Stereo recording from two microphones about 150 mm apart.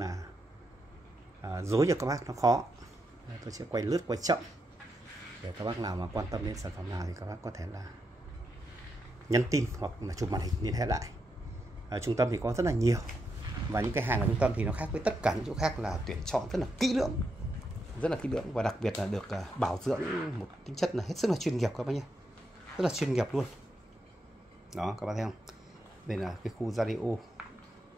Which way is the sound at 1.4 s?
20° right (ahead or behind).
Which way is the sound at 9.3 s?
20° right (ahead or behind).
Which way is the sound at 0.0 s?
20° right (ahead or behind).